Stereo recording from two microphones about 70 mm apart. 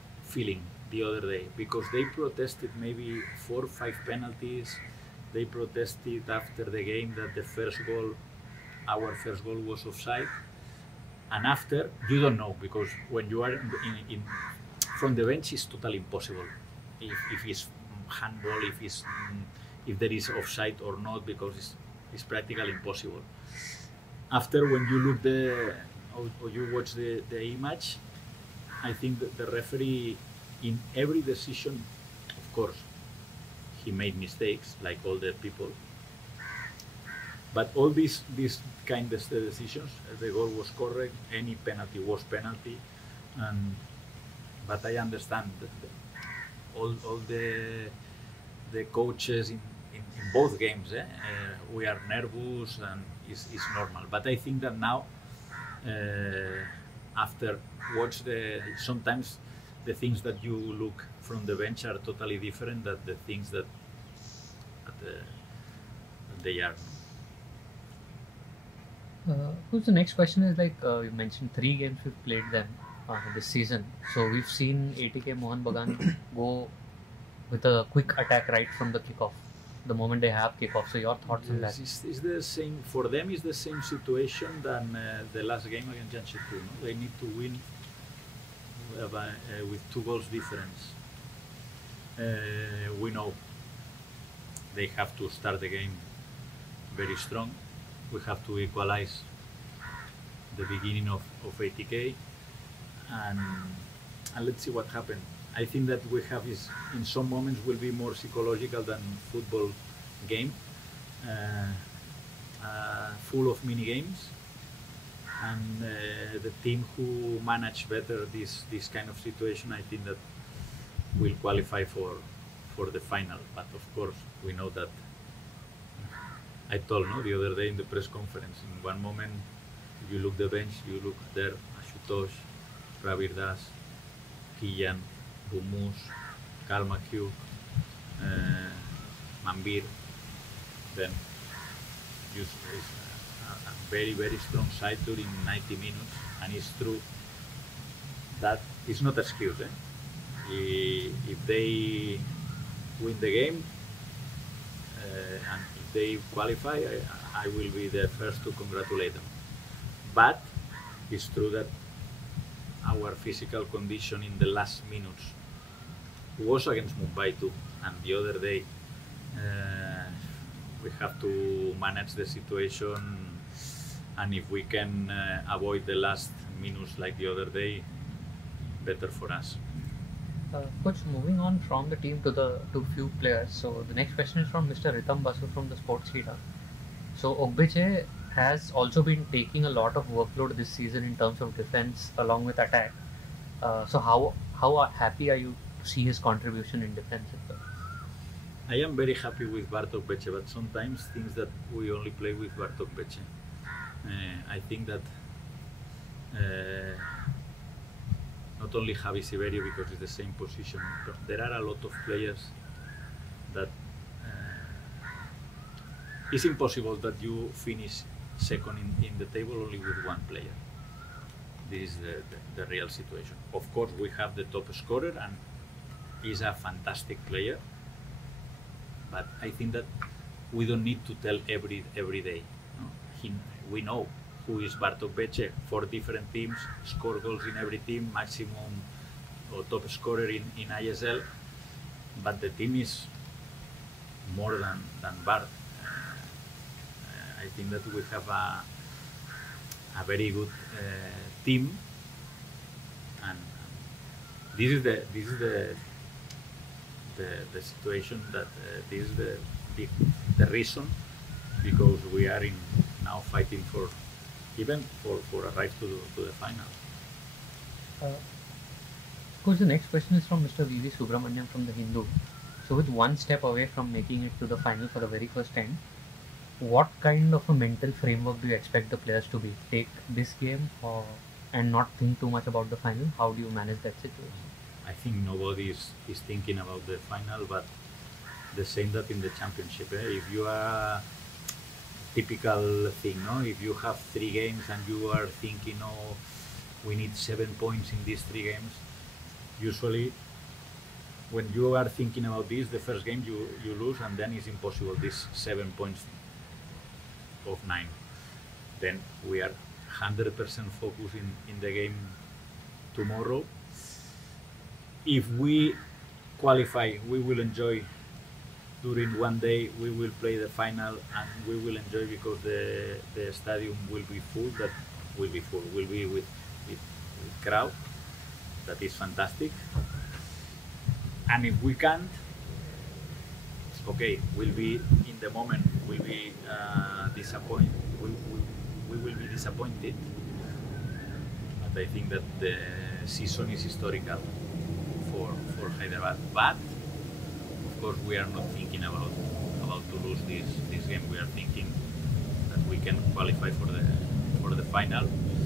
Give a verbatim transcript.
feeling the other day, because they protested maybe four or five penalties. They protested after the game that the first goal, our first goal was offside. And after, you don't know, because when you are in, in from the bench, it's totally impossible. If, if it's handball, if it's if there is offside or not, because it's, it's practically impossible. After, when you look the or, or you watch the, the image, I think that the referee, in every decision, of course, he made mistakes like all the people. But all these these kind of decisions, the goal was correct, any penalty was penalty, and but I understand that the, all all the the coaches in, in, in both games, eh, uh, we are nervous and it's, it's normal. But I think that now, uh, after watch the sometimes the things that you look from the bench are totally different than the things that, that, uh, that they are. Uh, who's the next question is like uh, you mentioned three games we've played them uh, this season. So we've seen A T K Mohun Bagan go with a quick attack right from the kickoff, the moment they have kickoff. So your thoughts yes, on that? It's, it's the same for them. It's the same situation than uh, the last game against Jamshedpur. No? They need to win uh, by, uh, with two goals difference. Uh, we know they have to start the game very strong. We have to equalize the beginning of, of A T K, and, and let's see what happens. I think that we have is in some moments will be more psychological than football game, uh, uh, full of mini games, and uh, the team who manage better this this kind of situation, I think that will qualify for for the final. But of course, we know that. I told no the other day in the press conference. In one moment, you look the bench, you look there, Ashutosh, Prabir Das, Kiyan, Bumus, Kalmakyu, uh, Mambir. Then you it's a, a very very strong side during ninety minutes, and it's true that it's not an excuse. Eh? If they win the game uh, and they qualify, I, I will be the first to congratulate them. But it's true that our physical condition in the last minutes was against Mumbai too, and the other day uh, we have to manage the situation, and if we can uh, avoid the last minutes like the other day, better for us. Uh, Coach, moving on from the team to the to few players. So the next question is from Mister Ritam Basu from the Sports Heater. So Ogbeche has also been taking a lot of workload this season in terms of defense along with attack. Uh, so how how happy are you to see his contribution in defense? I am very happy with Bartosz Ogbeche, but sometimes things that we only play with Bartosz Ogbeche. Uh, I think that uh, not only Javi Siberio, because it's the same position, but there are a lot of players that uh, it's impossible that you finish second in, in the table only with one player. This is the, the, the real situation. Of course, we have the top scorer, and he's a fantastic player. But I think that we don't need to tell every every day. No? He, we know who is Bartosz Ogbeche. Four different teams, score goals in every team, maximum or top scorer in, in I S L. But the team is more than, than Bart. Uh, I think that we have a, a very good uh, team. And, and this is the this is the The, the situation that uh, this is the, the the reason, because we are in now fighting for even for for a right to to the final. Uh, of course, the next question is from Mister V V Subramaniam from the Hindu. So, with one step away from making it to the final for the very first time, what kind of a mental framework do you expect the players to be? Take this game or and not think too much about the final? How do you manage that situation? I think nobody is, is thinking about the final, but the same that in the championship. Eh? If you are typical thing, no? If you have three games and you are thinking, oh, we need seven points in these three games, usually when you are thinking about this, the first game you, you lose, and then it's impossible, these seven points of nine. Then we are one hundred percent focused in, in the game tomorrow. If we qualify, we will enjoy during one day, we will play the final, and we will enjoy because the, the stadium will be full, that will be full, will be with, with, with crowd, that is fantastic. And if we can't, okay, we'll be, in the moment, we'll be uh, disappointed, we, we, we will be disappointed, but I think that the season is historical for, for Hyderabad. But of course we are not thinking about about to lose this, this game. We are thinking that we can qualify for the for the final.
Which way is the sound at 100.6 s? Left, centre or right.
Centre.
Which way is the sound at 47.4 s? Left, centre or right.
Centre.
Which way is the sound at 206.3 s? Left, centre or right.
Centre.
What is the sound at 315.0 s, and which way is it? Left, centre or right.
Speech, centre.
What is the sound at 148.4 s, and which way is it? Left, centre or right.
Speech, centre.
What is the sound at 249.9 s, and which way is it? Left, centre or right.
Speech, centre.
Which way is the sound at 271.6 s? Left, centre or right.
Left.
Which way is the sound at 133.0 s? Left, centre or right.
Centre.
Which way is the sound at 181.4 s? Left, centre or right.
Left.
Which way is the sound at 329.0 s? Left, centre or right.
Centre.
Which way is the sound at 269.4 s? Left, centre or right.
Left.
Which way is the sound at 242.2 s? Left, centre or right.
Centre.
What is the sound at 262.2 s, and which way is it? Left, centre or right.
Speech, centre.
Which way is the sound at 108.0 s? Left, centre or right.
Centre.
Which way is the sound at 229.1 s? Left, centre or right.
Centre.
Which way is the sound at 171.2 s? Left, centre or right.
Centre.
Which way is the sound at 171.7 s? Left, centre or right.
Centre.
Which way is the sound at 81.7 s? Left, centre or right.
Centre.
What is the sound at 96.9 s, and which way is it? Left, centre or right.
Speech, centre.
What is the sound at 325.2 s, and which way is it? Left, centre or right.
Speech, centre.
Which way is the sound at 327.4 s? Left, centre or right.
Centre.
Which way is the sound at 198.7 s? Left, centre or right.
Centre.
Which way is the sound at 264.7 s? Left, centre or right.
Centre.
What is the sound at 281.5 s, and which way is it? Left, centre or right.
Speech, left.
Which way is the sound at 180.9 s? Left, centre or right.
Left.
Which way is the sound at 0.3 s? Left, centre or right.
Centre.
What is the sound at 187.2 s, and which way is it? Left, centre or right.
Speech, left.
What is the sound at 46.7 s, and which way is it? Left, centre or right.
Speech, centre.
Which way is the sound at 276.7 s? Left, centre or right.
Left.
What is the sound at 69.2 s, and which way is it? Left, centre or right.
Speech, left.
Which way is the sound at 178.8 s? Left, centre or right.
Centre.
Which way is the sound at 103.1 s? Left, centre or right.
Centre.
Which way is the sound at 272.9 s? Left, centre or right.
Left.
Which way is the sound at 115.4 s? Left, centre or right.
Centre.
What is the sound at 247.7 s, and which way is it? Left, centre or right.
Speech, centre.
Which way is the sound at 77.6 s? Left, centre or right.
Left.